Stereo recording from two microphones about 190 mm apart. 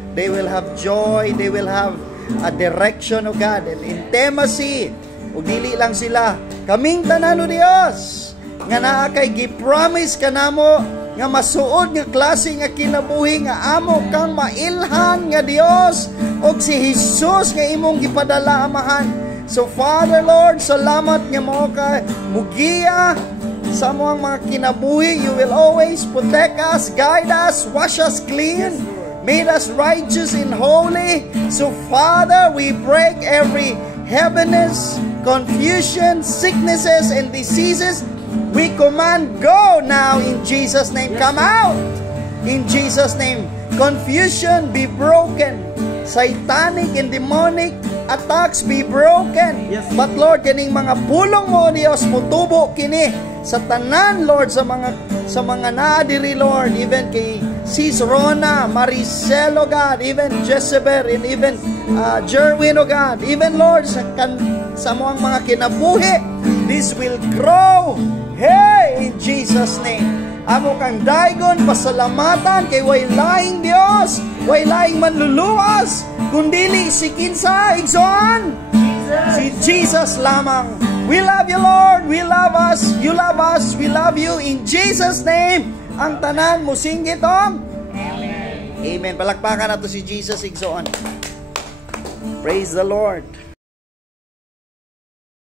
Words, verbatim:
They will have joy. They will have a direction, O God, and intimacy. Ug dili lang sila, kaming tanan, O Dios, nga naa kay gi-promise kanamo nga masuod nga klase nga kinabuhi nga amo kang mailhan nga Dios og si Jesus nga imong gipadala amahan. So Father Lord, salamat nga mo ka mugiya sa among mga kinabuhi. You will always protect us, guide us, wash us clean, made us righteous and holy. So Father, we break every heaviness, confusion, sicknesses, and diseases. We command, go now in Jesus' name. Come out in Jesus' name. Confusion be broken. Satanic and demonic attacks be broken. Yes. But Lord, kaning mga pulong mo, Dios, mutubo kini sa tanan, Lord, sa mga sa mga naadiri, Lord, even kay Sis Rona, Maricel, O God, even Jezebel, and even uh, Jerwin, O God, even Lord, sa, kan, sa mga kinabuhi, this will grow. Hey, in Jesus' name. Amo kang daigon, pasalamatan kay way laing Dios, way laing manluluwas, kundili si kinsa igsoon, si Jesus lamang. We love you, Lord. We love us. You love us. We love you. In Jesus' name, ang tanan mo singgit om. Amen. Amen. Palakpakan nato si Jesus igsoon. Praise the Lord.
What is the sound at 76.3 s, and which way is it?
Music, 10° left (ahead or behind).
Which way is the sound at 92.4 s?
10° left (ahead or behind).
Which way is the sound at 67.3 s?
15° left (ahead or behind).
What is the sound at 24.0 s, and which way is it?
Music, 20° left (ahead or behind).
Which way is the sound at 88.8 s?
15° left (ahead or behind).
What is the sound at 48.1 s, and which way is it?
Speech, 15° left (ahead or behind).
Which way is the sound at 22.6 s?
20° left (ahead or behind).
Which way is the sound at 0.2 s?
20° left (ahead or behind).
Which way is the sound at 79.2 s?
10° left (ahead or behind).